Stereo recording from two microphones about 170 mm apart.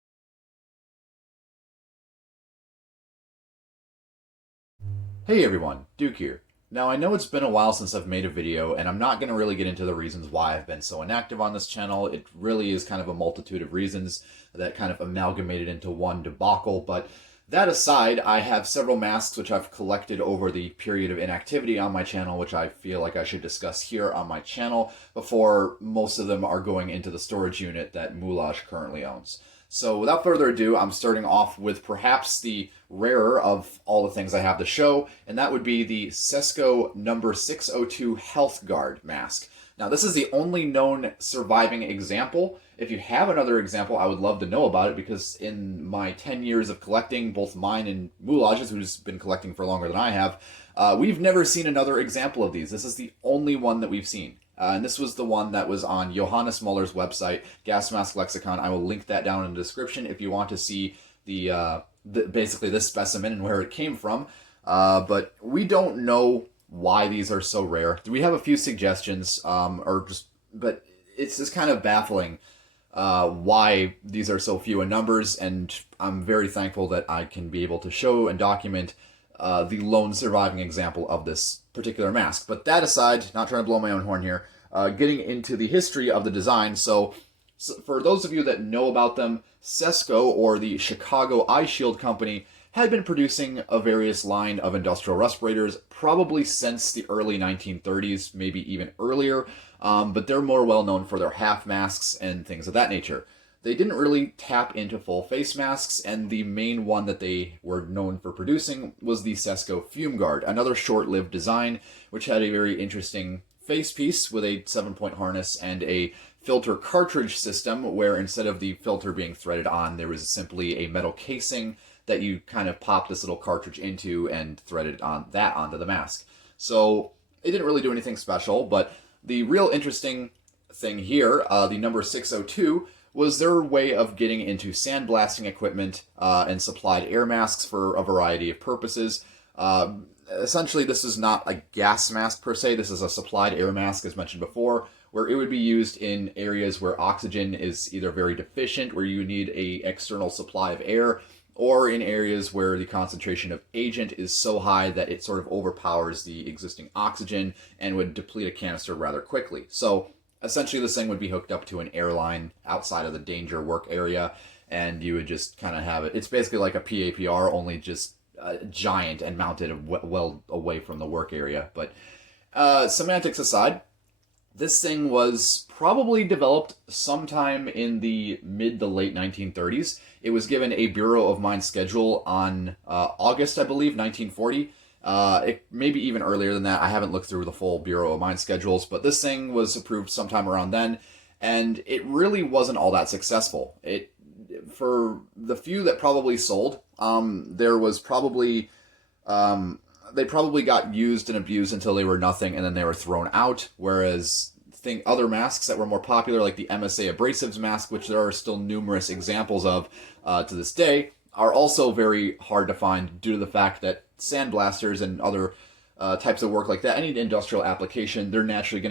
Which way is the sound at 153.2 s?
45° right (ahead or behind).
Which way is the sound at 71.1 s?
50° right (ahead or behind).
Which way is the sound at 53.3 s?
30° right (ahead or behind).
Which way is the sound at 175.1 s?
30° right (ahead or behind).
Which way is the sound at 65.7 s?
25° right (ahead or behind).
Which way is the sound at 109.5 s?
30° right (ahead or behind).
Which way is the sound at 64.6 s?
20° right (ahead or behind).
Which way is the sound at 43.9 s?
40° right (ahead or behind).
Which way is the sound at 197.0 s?
25° right (ahead or behind).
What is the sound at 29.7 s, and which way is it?
Speech, 30° right (ahead or behind).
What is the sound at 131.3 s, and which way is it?
Speech, 35° right (ahead or behind).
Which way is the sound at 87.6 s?
40° right (ahead or behind).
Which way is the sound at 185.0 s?
45° right (ahead or behind).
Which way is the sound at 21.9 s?
40° right (ahead or behind).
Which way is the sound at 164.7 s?
45° right (ahead or behind).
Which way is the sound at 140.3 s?
25° right (ahead or behind).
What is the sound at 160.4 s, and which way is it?
Speech, 40° right (ahead or behind).